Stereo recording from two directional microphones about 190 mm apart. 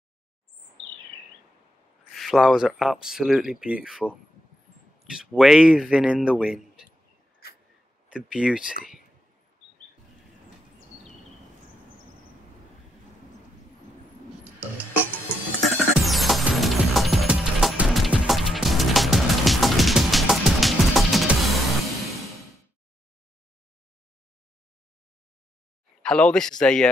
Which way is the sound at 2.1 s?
Centre (ahead or behind).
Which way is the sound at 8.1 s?
5° right (ahead or behind).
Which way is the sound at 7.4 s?
55° left (ahead or behind).